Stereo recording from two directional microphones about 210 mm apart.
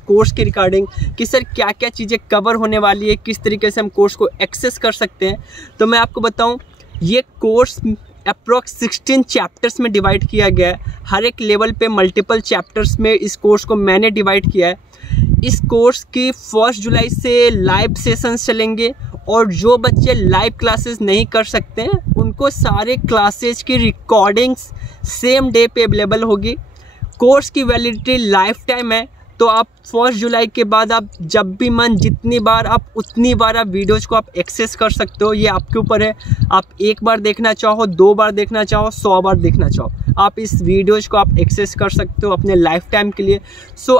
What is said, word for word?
Course के regarding कि sir क्या क्या चीज़ें कवर होने वाली है, किस तरीके से हम कोर्स को एक्सेस कर सकते हैं, तो मैं आपको बताऊं ये कोर्स अप्रॉक्स सिक्सटीन चैप्टर्स में डिवाइड किया गया है। हर एक लेवल पे मल्टीपल चैप्टर्स में इस कोर्स को मैंने डिवाइड किया है। इस कोर्स की फर्स्ट जुलाई से लाइव सेशंस चलेंगे और जो बच्चे लाइव क्लासेस नहीं कर सकते हैं उनको सारे क्लासेस की रिकॉर्डिंग्स सेम डे पे अवेलेबल होगी। कोर्स की वैलिडिटी लाइफ टाइम है, तो आप फर्स्ट जुलाई के बाद आप जब भी मन जितनी बार आप उतनी बार आप वीडियोज़ को आप एक्सेस कर सकते हो। ये आपके ऊपर है, आप एक बार देखना चाहो, दो बार देखना चाहो, सौ बार देखना चाहो, आप इस वीडियोज़ को आप एक्सेस कर सकते हो अपने लाइफ टाइम के लिए। सो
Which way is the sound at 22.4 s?
20° left (ahead or behind).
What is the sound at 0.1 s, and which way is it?
Speech, 15° left (ahead or behind).